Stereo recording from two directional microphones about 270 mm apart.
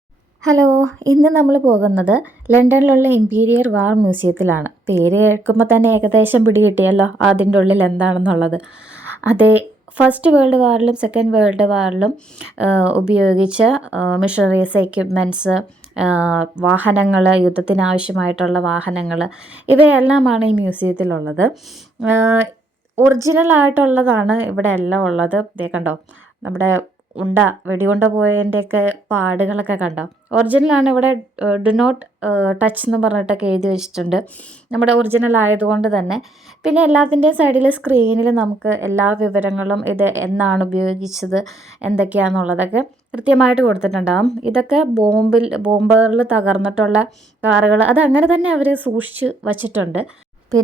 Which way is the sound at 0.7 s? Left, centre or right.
Centre.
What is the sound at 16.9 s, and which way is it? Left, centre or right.
A woman's voice, centre.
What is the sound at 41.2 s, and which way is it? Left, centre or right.
Speech, centre.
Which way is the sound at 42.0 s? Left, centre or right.
Centre.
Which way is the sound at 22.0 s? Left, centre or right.
Centre.